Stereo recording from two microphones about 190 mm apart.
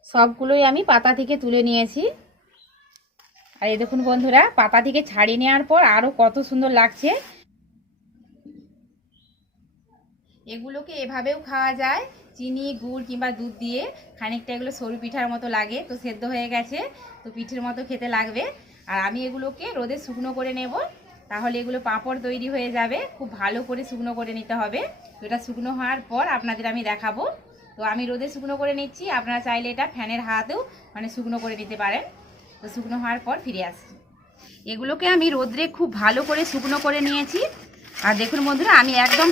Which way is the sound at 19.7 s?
Centre (ahead or behind).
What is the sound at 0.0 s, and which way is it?
A woman's voice, 30° right (ahead or behind).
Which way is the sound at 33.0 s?
Centre (ahead or behind).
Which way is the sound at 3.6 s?
30° right (ahead or behind).